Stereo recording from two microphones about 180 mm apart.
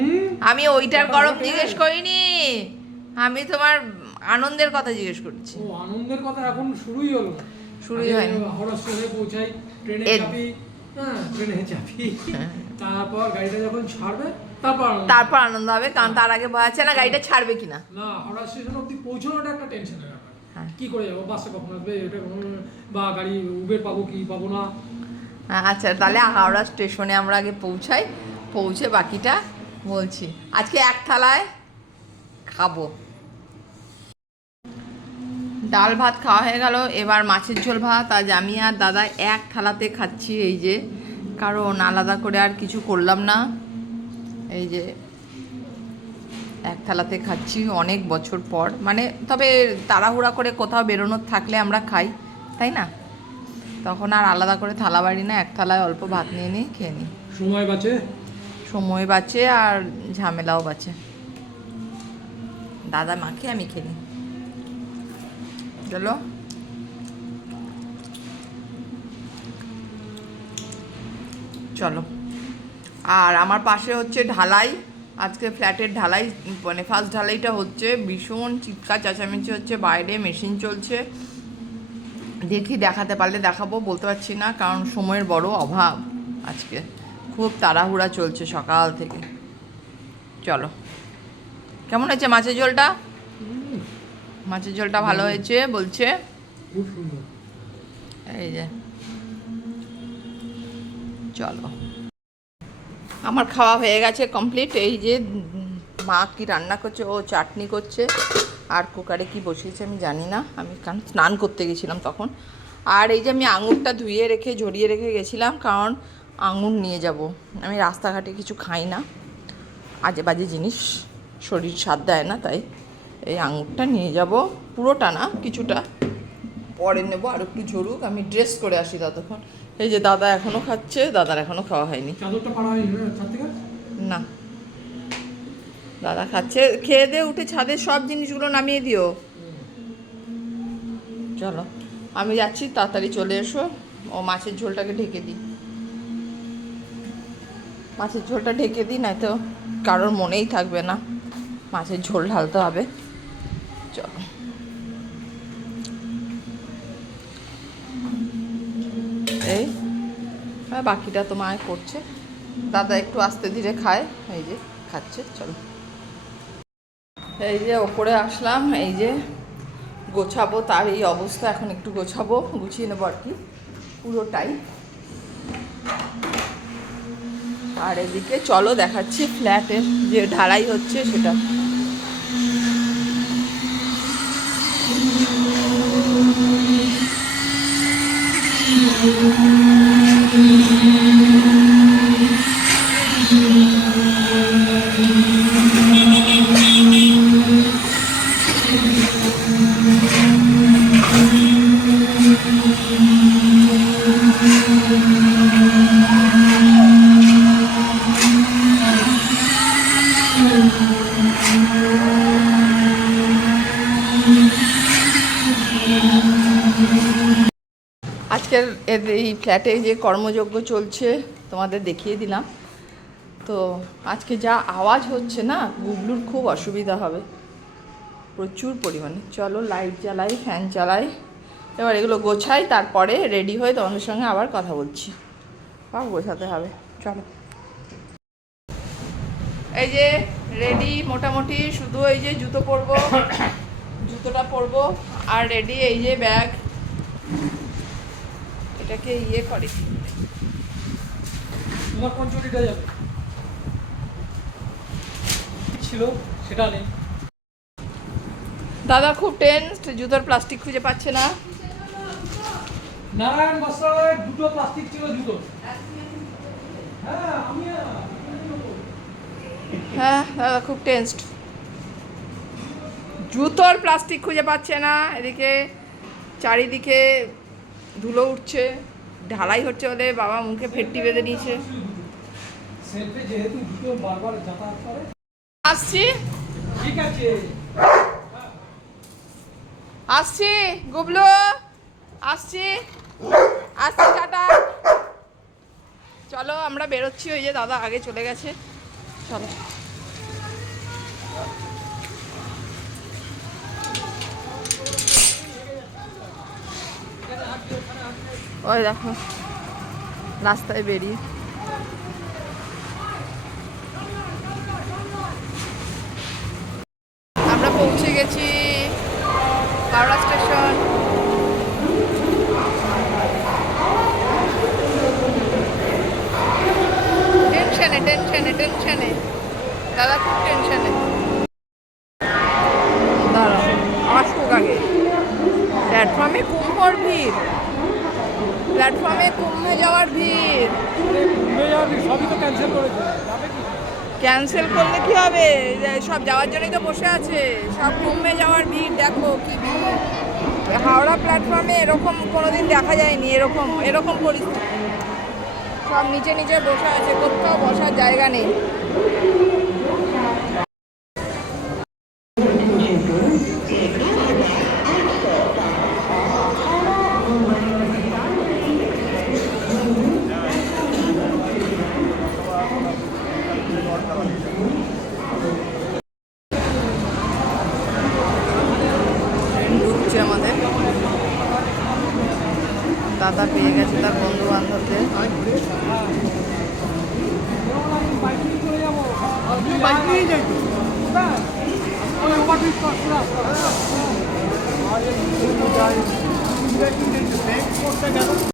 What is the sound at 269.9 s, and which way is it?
A woman's voice, centre (ahead or behind).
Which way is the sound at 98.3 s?
10° right (ahead or behind).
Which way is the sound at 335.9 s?
10° right (ahead or behind).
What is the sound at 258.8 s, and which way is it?
A woman's voice, centre (ahead or behind).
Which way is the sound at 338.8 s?
20° right (ahead or behind).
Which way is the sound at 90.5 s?
10° right (ahead or behind).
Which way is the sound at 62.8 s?
15° right (ahead or behind).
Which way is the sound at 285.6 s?
5° right (ahead or behind).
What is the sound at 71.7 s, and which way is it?
A man's voice, 15° right (ahead or behind).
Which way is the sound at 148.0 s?
20° left (ahead or behind).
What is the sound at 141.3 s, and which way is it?
A woman's voice, 5° left (ahead or behind).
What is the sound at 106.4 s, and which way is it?
A woman's voice, 10° right (ahead or behind).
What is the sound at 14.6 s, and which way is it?
A woman's voice, 10° right (ahead or behind).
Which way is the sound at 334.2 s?
10° right (ahead or behind).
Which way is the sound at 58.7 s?
10° right (ahead or behind).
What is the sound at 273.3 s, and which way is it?
A woman's voice, 5° right (ahead or behind).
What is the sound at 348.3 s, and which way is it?
Speech, 40° right (ahead or behind).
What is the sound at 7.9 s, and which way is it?
A woman's voice, 10° right (ahead or behind).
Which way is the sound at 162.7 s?
5° right (ahead or behind).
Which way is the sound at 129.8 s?
5° right (ahead or behind).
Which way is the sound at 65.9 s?
15° right (ahead or behind).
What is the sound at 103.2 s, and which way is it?
A woman's voice, centre (ahead or behind).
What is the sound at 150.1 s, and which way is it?
A woman's voice, 15° left (ahead or behind).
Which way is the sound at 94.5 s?
5° right (ahead or behind).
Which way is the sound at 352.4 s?
15° right (ahead or behind).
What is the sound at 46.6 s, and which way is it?
A woman's voice, 20° right (ahead or behind).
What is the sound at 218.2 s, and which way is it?
A woman's voice, centre (ahead or behind).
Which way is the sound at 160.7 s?
5° right (ahead or behind).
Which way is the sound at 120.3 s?
15° left (ahead or behind).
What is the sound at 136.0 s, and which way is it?
Speech, 10° left (ahead or behind).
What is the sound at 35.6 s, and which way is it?
A woman's voice, 20° right (ahead or behind).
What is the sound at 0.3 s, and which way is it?
A woman's voice, 5° right (ahead or behind).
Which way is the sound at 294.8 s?
20° right (ahead or behind).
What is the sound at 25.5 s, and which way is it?
A woman's voice, 15° right (ahead or behind).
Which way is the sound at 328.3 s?
5° right (ahead or behind).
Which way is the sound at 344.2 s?
5° right (ahead or behind).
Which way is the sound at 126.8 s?
15° right (ahead or behind).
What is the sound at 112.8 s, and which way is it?
A woman's voice, 10° right (ahead or behind).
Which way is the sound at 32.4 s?
20° right (ahead or behind).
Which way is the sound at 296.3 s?
5° right (ahead or behind).